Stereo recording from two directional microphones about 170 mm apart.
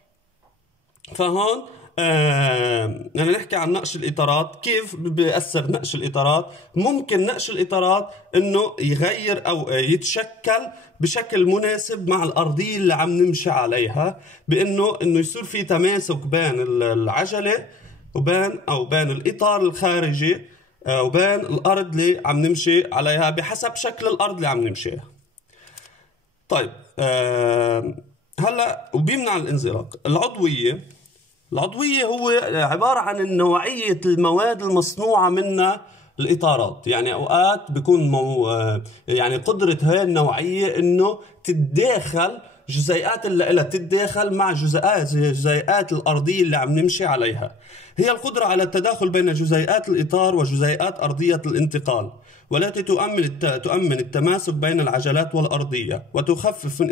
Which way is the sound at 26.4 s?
40° left (ahead or behind).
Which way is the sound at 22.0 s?
50° left (ahead or behind).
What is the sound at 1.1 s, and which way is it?
Speech, 40° left (ahead or behind).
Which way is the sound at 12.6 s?
55° left (ahead or behind).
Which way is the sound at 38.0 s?
40° left (ahead or behind).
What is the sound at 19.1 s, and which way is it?
Speech, 50° left (ahead or behind).